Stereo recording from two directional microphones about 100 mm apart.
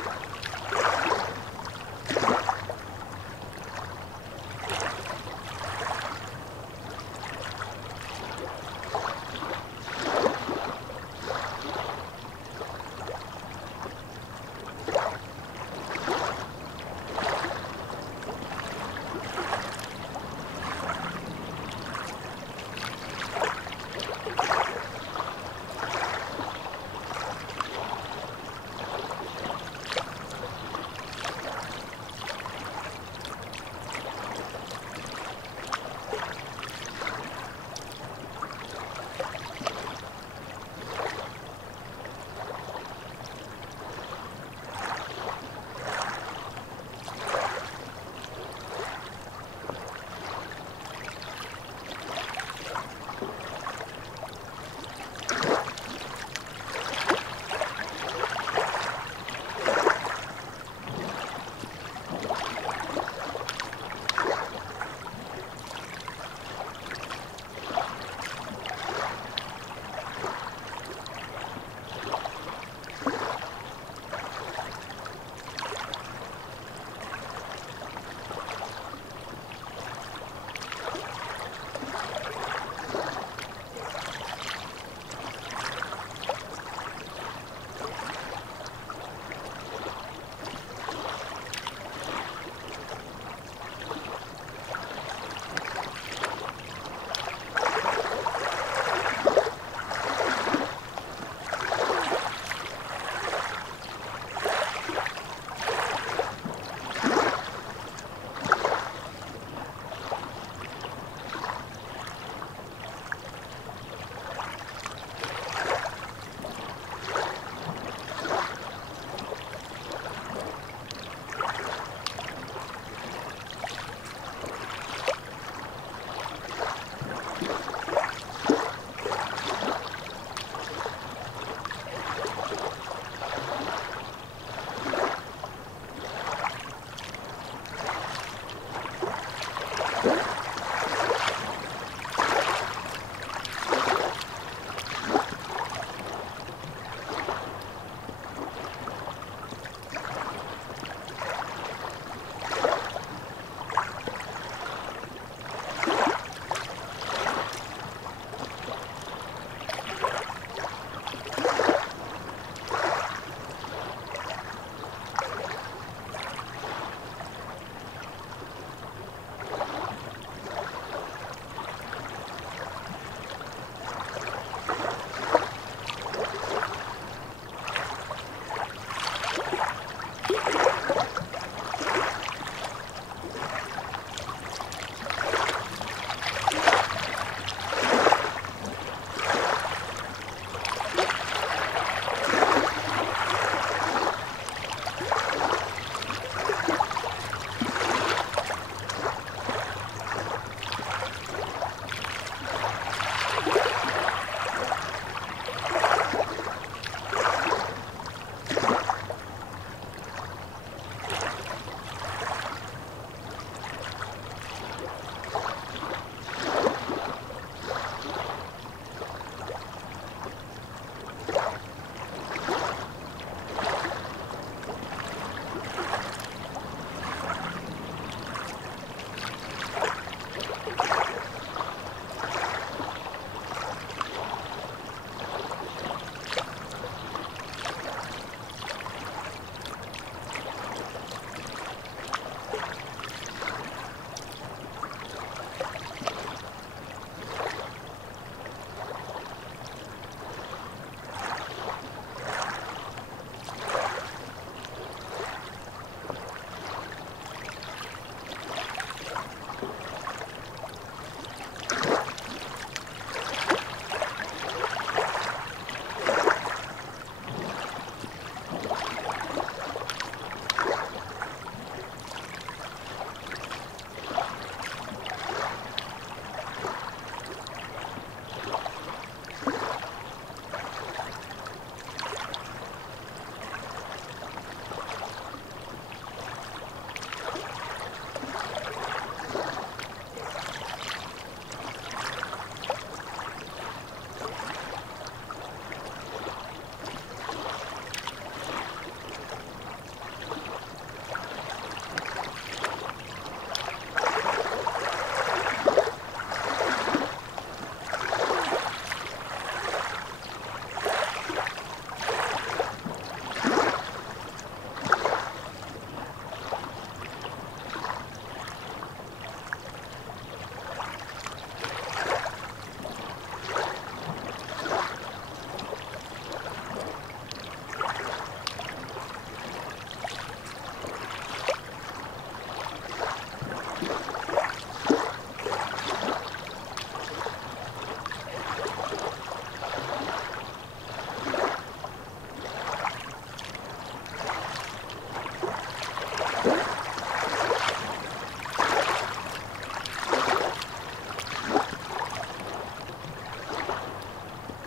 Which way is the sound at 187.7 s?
25° left (ahead or behind).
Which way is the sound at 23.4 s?
15° left (ahead or behind).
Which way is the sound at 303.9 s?
25° left (ahead or behind).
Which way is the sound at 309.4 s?
25° right (ahead or behind).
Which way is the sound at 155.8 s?
25° left (ahead or behind).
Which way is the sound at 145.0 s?
30° left (ahead or behind).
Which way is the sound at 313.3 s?
30° left (ahead or behind).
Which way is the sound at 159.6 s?
15° left (ahead or behind).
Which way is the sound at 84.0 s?
5° right (ahead or behind).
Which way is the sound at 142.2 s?
5° left (ahead or behind).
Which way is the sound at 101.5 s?
30° left (ahead or behind).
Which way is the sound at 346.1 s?
30° left (ahead or behind).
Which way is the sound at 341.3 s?
35° left (ahead or behind).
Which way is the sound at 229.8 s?
15° left (ahead or behind).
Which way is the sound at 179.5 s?
20° left (ahead or behind).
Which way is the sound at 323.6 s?
35° left (ahead or behind).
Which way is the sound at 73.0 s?
30° left (ahead or behind).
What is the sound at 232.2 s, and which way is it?
Boat, 30° left (ahead or behind).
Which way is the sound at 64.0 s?
30° left (ahead or behind).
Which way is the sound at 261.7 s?
35° left (ahead or behind).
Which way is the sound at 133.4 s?
40° left (ahead or behind).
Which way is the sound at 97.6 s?
25° left (ahead or behind).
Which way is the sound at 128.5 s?
35° left (ahead or behind).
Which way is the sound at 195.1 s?
30° left (ahead or behind).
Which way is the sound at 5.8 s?
25° right (ahead or behind).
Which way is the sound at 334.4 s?
35° left (ahead or behind).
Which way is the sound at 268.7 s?
10° left (ahead or behind).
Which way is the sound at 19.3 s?
25° right (ahead or behind).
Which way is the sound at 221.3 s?
40° left (ahead or behind).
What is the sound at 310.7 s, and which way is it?
Boat, 25° right (ahead or behind).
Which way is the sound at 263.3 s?
5° left (ahead or behind).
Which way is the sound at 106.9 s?
30° left (ahead or behind).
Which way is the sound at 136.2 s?
25° left (ahead or behind).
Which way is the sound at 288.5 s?
20° left (ahead or behind).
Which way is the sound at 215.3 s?
40° left (ahead or behind).